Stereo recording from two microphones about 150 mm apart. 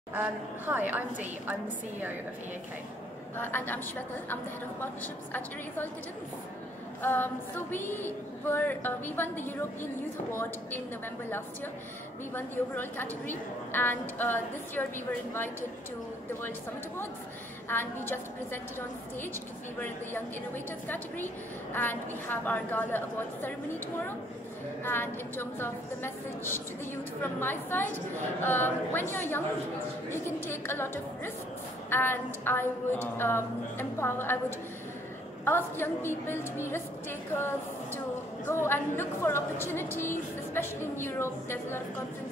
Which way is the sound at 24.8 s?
15° left (ahead or behind).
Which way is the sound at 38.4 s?
15° left (ahead or behind).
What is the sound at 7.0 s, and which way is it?
A woman's voice, 15° left (ahead or behind).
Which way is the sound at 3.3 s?
15° left (ahead or behind).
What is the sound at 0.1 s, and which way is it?
A woman's voice, 10° right (ahead or behind).